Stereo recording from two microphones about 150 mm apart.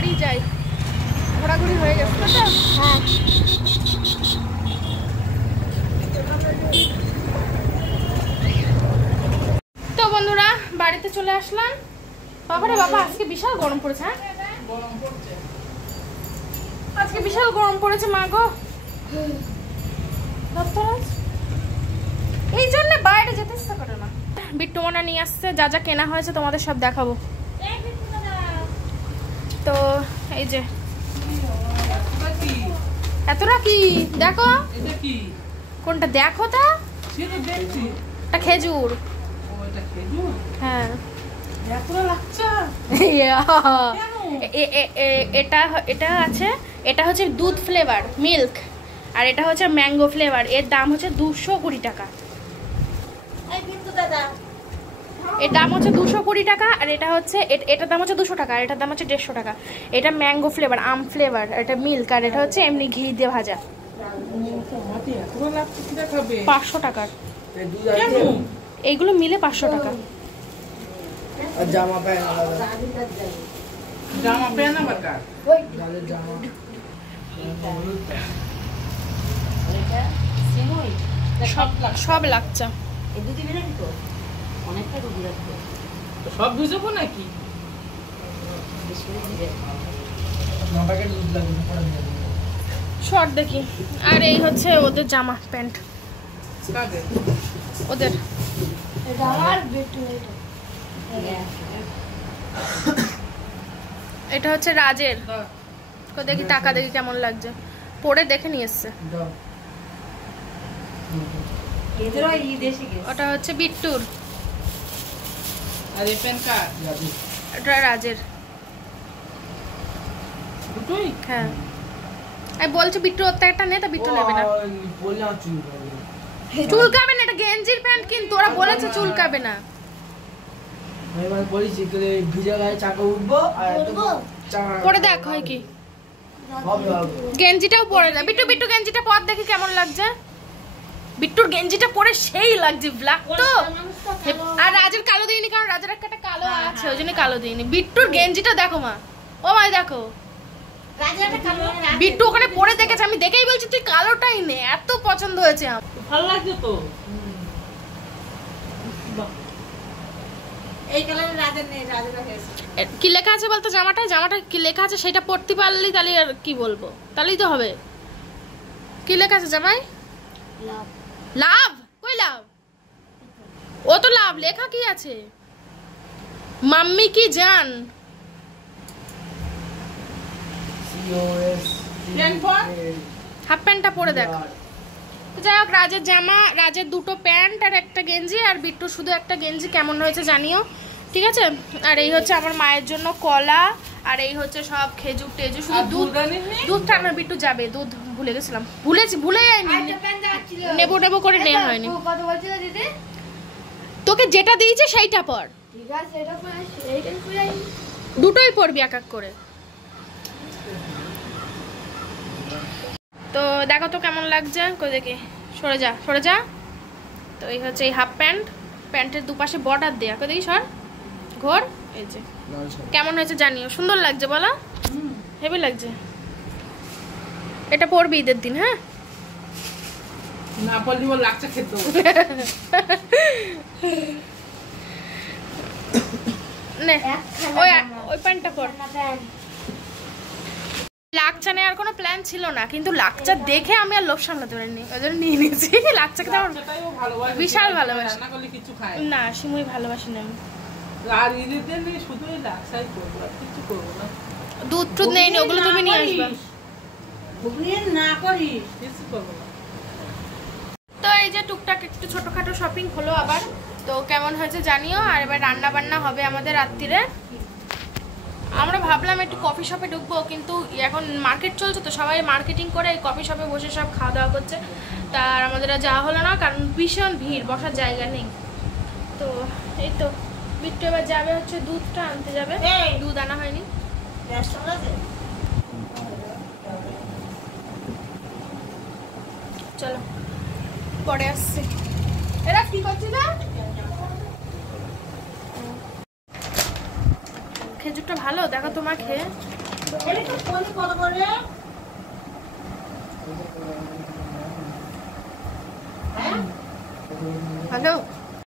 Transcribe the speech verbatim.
যাই ঘোরাঘুরি হয়ে গেছে তো হ্যাঁ তো বন্ধুরা বাড়িতে চলে আসলাম বাবারে বাবা আজকে বিশাল গরম পড়েছে হ্যাঁ গরম পড়ছে আজকে বিশাল গরম পড়েছে মা গো দত্তরাজ এই জন্য বাইরে যেতে ইচ্ছা করে না বিট্টু মোনা নিয়ে আসছে যা যা কেনা হয়েছে তোমাদের সব দেখাবো তো এই যে এতটা কি দেখো এটা কি কোনটা দেখো তা সেটা দেখছি এটা খেজুর ও এটা খেজুর হ্যাঁ এতটা লাগছে এটা এটা আছে এটা হচ্ছে দুধ ফ্লেভার মিল্ক আর এটা হচ্ছে ম্যাঙ্গো ফ্লেভার এর দাম হচ্ছে দুশো কুড়ি টাকা এই কিন্তু দাদা এর দাম হচ্ছে দুশো কুড়ি টাকা আর এটা হচ্ছে এটার দাম হচ্ছে দুশো টাকা আর এটার দাম হচ্ছে দেড়শো টাকা এটা ম্যাঙ্গো ফ্লেভার আম ফ্লেভার এটা মিল্ক আর এটা হচ্ছে এমনি ঘি দিয়ে ভাজা পাঁচশো টাকার এইগুলো মিলে পাঁচশো টাকা আর জামা প্যান্ট আলাদা জামা প্যান্ট না বাকা ওই জামা এটা সিমই সব সব লাগছে এই দুটি মিলে তো অনেকটা রুগী রাখতে তো সব বুঝবো নাকি না প্যাকেট দুধ লাগবে না পড়া দিয়ে শর্ট দেখি আর এই হচ্ছে ওদের জামা প্যান্ট কাদের ওদের এটা আর বিট্টু এটা হচ্ছে রাজের কো দেখি টাকা দেখি কেমন লাগছে পরে দেখে নিয়ে এসেছে ওটা হচ্ছে বিট্টুর আর এই পেন কার এটা রাজের দুটোই হ্যাঁ আমি বলছি বিট্টু ওর একটা নে তা বিট্টু নেবে না বললাম চুলকাবে না এটা গেঞ্জির প্যান্ট কিন্তু ওরা বলেছে চুলকাবে না আমি মানে বলেছি যে ভিজা গায়ে চাকা উঠবো আর পরে দেখ হয় কি গেঞ্জিটাও পরে যা বিট্টু বিট্টু গেঞ্জিটা পর দেখি কেমন লাগছে বিট্টুর গেঞ্জিটা পরে সেই লাগছে ব্ল্যাক তো আর রাজের কালো দিইনি কারণ রাজের একটা কালো আছে ওইজন্য কালো দিইনি বিট্টুর গেঞ্জিটা দেখো মা ও মা দেখো রাজের একটা কালো বিট্টু ওখানে পরে দেখেছে আমি দেখেই বলছি তুই কালোটাই নে এত পছন্দ হয়েছে আমার ভালো লাগছে তো এই কালারে রাজের নেই রাজের আছে কি লেখা আছে বলতো জামাটা জামাটা কি লেখা আছে সেটা পড়তে পারলি তাহলে আর কি বলবো তাহলেই তো হবে কি লেখা আছে জামাই লাভ লাভ কই লাভ ও তো লাভ লেখা কি আছে, মাম্মি কি জান হাফ প্যান্টটা পরে দেখ। যাই হোক, রাজের জামা, রাজের দুটো প্যান্ট আর একটা গেঞ্জি, আর বিট্টু শুধু একটা গেঞ্জি, কেমন হয়েছে জানিও, ঠিক আছে। আর এই হচ্ছে আমার মায়ের জন্য কলা, আর এই হচ্ছে সব খেজুর টেজুর, শুধু দুধ, দুধটা আমার বিট্টু যাবে, দুধ ভুলে গেছিলাম, ভুলেছি ভুলে যায়নি, নেবো নেবো করে নেওয়া হয়নি। তোকে যেটা দিয়েছে সেইটা পর, দুটোই পরবি এক এক করে। তো দেখো তো কেমন লাগছে, কই দেখি, সরে যা সরে যা। তো এই হচ্ছে এই হাফ প্যান্ট, প্যান্টের দুপাশে বর্ডার দেয়া, কই দেখি সর, ঘোর, এই যে কেমন হয়েছে জানিও। সুন্দর লাগছে বলো, হেভি লাগছে। এটা পরবি ঈদের দিন, হ্যাঁ না পরবি বল লাগছে খেতে নে, ওই ওই প্যান্টটা পর। লাকচা নেওয়ার কোনো প্ল্যান ছিল না, কিন্তু লাকচা দেখে আমি আর লোভ সামলাতে পারিনি, ওই জন্য নিয়ে নিয়েছি। লাকচা খেতে আমার বিশাল ভালোবাসি, না সিমুই ভালোবাসি না আমি, দুধ টুধ নেই, ওগুলো তুমি নিয়ে আসবা। তো এই যে টুকটাক একটু ছোটখাটো শপিং হলো আবার, তো কেমন হয়েছে জানিও। আর এবার রান্না বান্না হবে আমাদের রাত্রিরে। আমরা ভাবলাম একটু কফি শপে ঢুকবো, কিন্তু এখন মার্কেট চলছে তো সবাই মার্কেটিং করে এই কফি শপে বসে সব খাওয়া দাওয়া করছে, তার আমাদের আর যাওয়া হলো না, কারণ ভীষণ ভিড়, বসার জায়গা নেই। তো এই তো বিট্টু এবার যাবে হচ্ছে দুধটা আনতে যাবে, দুধ আনা হয়নি। চলো পরে আসছি। এরা কি করছে না, খেজুরটা ভালো দেখো তোমার খেয়ে, ভালো।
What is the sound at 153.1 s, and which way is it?
Speech, 40° left (ahead or behind).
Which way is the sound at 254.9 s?
30° left (ahead or behind).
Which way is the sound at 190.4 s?
60° left (ahead or behind).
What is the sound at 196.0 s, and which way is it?
A woman's voice, 10° left (ahead or behind).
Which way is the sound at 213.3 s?
15° left (ahead or behind).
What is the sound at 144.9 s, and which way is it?
A woman's voice, 90° left.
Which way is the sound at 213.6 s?
10° left (ahead or behind).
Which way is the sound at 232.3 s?
20° left (ahead or behind).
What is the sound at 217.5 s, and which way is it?
A woman's voice, 5° left (ahead or behind).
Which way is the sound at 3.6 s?
50° left (ahead or behind).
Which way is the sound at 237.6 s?
30° left (ahead or behind).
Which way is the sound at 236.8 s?
30° left (ahead or behind).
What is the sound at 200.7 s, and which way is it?
A woman's voice, 55° left (ahead or behind).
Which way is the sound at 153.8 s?
25° left (ahead or behind).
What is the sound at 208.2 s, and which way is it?
A woman's voice, 90° left.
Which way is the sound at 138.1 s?
15° left (ahead or behind).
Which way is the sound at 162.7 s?
35° left (ahead or behind).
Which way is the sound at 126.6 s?
15° left (ahead or behind).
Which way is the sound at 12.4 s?
10° left (ahead or behind).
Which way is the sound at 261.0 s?
10° left (ahead or behind).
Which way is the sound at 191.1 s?
45° left (ahead or behind).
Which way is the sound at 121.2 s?
10° left (ahead or behind).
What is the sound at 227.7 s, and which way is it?
Speech, 15° left (ahead or behind).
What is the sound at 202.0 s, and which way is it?
Speech, 20° left (ahead or behind).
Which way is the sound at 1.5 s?
5° left (ahead or behind).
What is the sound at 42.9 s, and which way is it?
A child's voice, 20° left (ahead or behind).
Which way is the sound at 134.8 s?
50° left (ahead or behind).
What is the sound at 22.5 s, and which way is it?
Speech, 15° left (ahead or behind).